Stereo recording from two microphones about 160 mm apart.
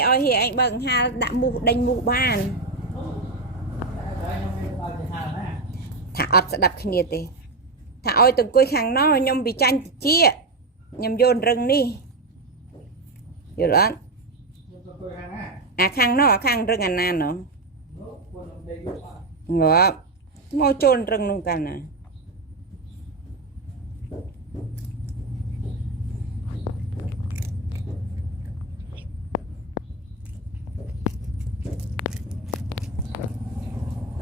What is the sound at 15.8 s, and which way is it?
A woman's voice, 70° left (ahead or behind).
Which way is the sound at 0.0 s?
75° left (ahead or behind).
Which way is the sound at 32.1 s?
5° right (ahead or behind).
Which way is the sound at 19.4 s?
70° left (ahead or behind).